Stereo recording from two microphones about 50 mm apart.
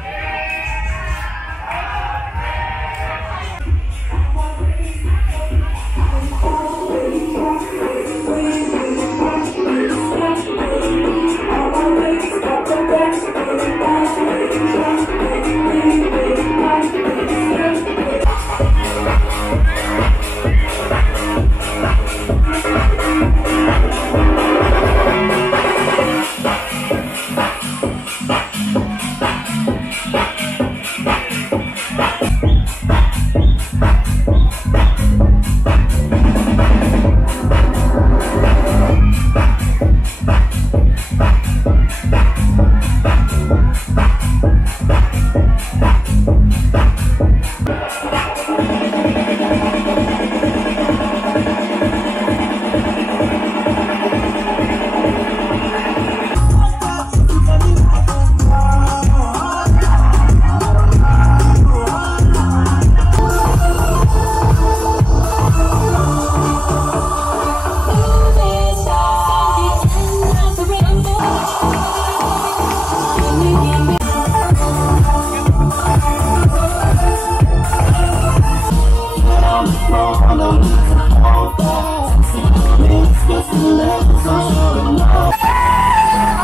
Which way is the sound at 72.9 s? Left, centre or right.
Centre.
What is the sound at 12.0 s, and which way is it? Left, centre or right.
Music, left.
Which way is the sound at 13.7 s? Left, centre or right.
Centre.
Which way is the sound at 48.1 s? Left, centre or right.
Left.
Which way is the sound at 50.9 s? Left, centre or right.
Left.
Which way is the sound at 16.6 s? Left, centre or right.
Left.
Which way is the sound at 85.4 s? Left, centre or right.
Centre.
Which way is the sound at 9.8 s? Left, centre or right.
Left.